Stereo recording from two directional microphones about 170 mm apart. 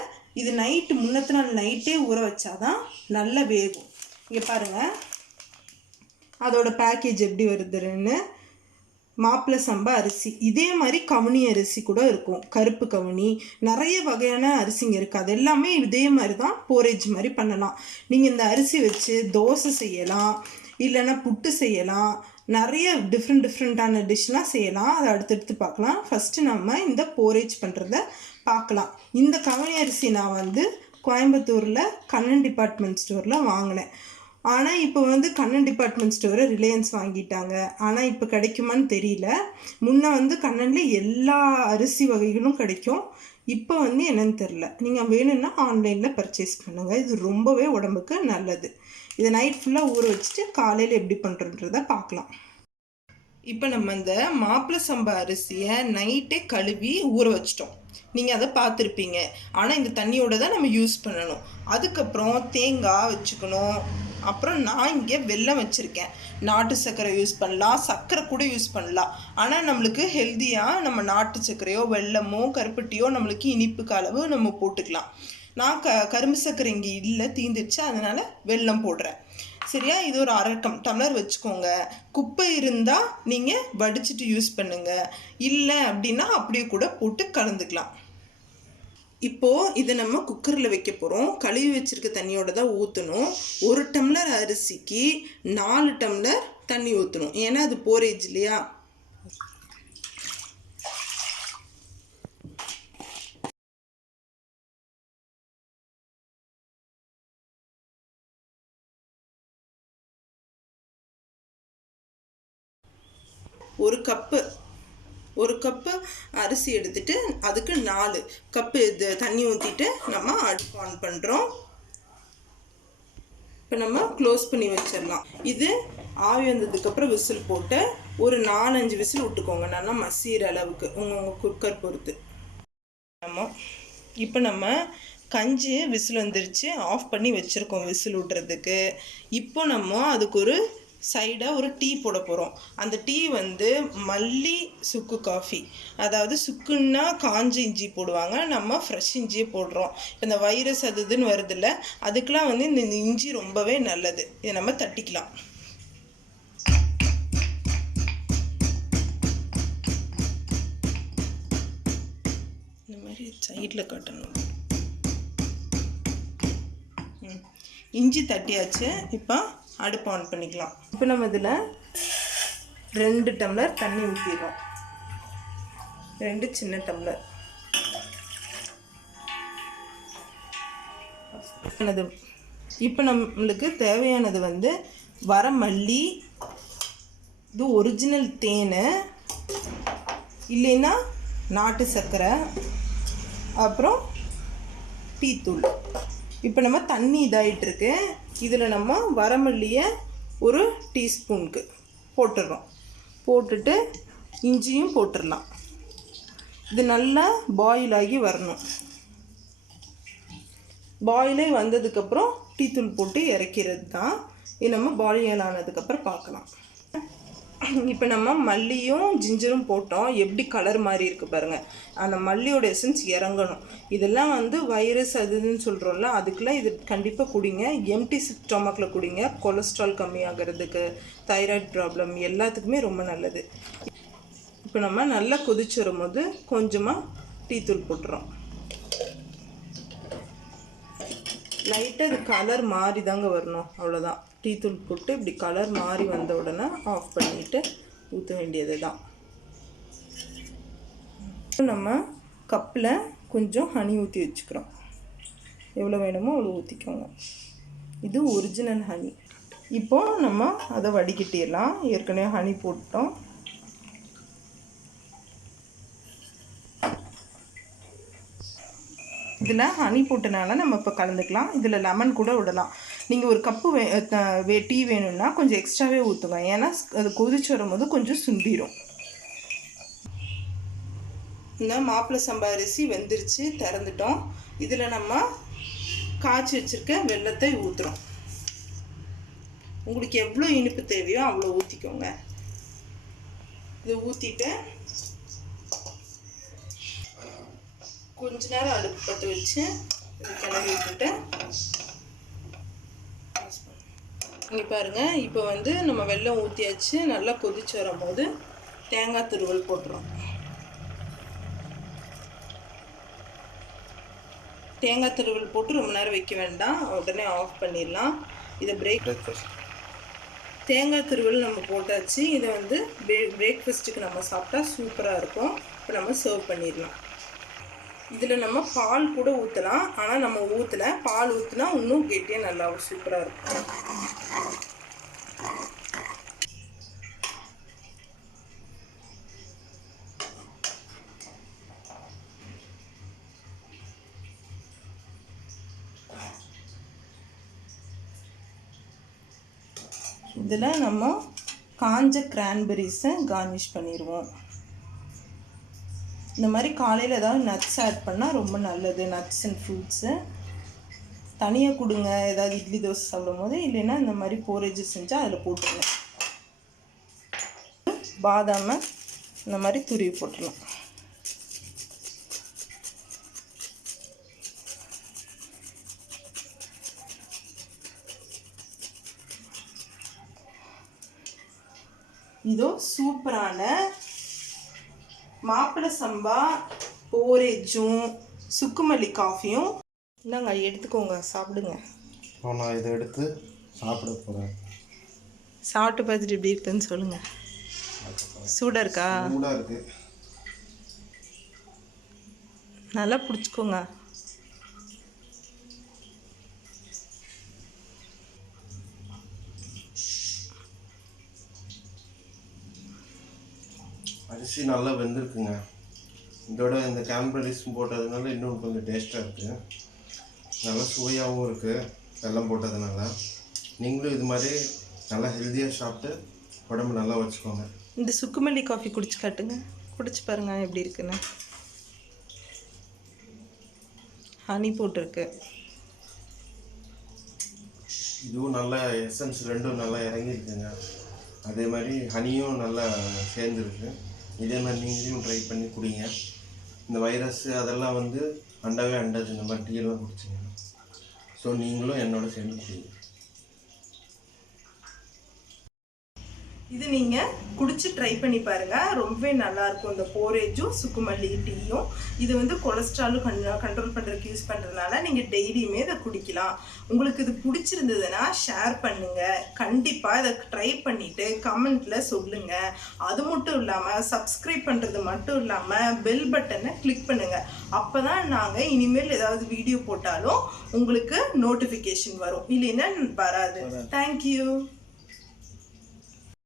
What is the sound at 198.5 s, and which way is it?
Speech, 25° right (ahead or behind).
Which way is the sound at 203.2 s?
25° right (ahead or behind).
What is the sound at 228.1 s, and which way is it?
Speech, 35° right (ahead or behind).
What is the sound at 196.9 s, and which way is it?
A woman's voice, 50° right (ahead or behind).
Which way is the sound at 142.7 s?
25° left (ahead or behind).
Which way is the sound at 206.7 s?
25° right (ahead or behind).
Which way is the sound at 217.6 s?
35° right (ahead or behind).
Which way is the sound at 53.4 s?
50° left (ahead or behind).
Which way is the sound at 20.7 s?
50° right (ahead or behind).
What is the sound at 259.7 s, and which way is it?
Speech, 40° right (ahead or behind).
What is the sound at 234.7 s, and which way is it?
Speech, 35° right (ahead or behind).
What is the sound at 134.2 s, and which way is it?
Speech, 25° left (ahead or behind).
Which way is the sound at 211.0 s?
20° right (ahead or behind).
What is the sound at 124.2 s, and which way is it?
Speech, 90° left.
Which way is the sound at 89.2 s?
80° left.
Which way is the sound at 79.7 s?
50° left (ahead or behind).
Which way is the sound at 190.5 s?
15° left (ahead or behind).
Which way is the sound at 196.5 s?
40° right (ahead or behind).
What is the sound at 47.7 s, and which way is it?
Speech, 45° right (ahead or behind).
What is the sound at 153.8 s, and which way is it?
A woman's voice, 25° left (ahead or behind).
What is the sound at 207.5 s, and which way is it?
A woman's voice, 40° right (ahead or behind).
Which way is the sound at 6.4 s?
45° right (ahead or behind).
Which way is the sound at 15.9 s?
50° right (ahead or behind).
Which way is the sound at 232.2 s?
35° right (ahead or behind).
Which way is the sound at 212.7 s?
35° right (ahead or behind).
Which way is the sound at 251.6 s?
5° right (ahead or behind).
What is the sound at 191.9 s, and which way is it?
Speech, 30° right (ahead or behind).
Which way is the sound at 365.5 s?
5° left (ahead or behind).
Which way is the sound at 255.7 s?
15° right (ahead or behind).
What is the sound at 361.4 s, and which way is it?
Speech, 15° right (ahead or behind).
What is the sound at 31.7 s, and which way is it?
Speech, 50° right (ahead or behind).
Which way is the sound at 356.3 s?
15° right (ahead or behind).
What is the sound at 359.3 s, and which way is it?
Speech, 5° left (ahead or behind).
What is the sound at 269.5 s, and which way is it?
Speech, 30° right (ahead or behind).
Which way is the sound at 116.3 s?
80° left.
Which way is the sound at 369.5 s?
Centre (ahead or behind).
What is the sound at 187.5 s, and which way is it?
Speech, 30° right (ahead or behind).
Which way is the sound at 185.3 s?
25° right (ahead or behind).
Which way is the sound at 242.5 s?
35° right (ahead or behind).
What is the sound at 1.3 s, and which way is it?
Speech, 40° right (ahead or behind).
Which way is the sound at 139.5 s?
25° left (ahead or behind).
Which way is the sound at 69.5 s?
45° left (ahead or behind).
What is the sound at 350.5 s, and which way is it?
Speech, 15° right (ahead or behind).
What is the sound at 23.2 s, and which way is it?
Speech, 50° right (ahead or behind).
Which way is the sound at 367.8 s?
5° right (ahead or behind).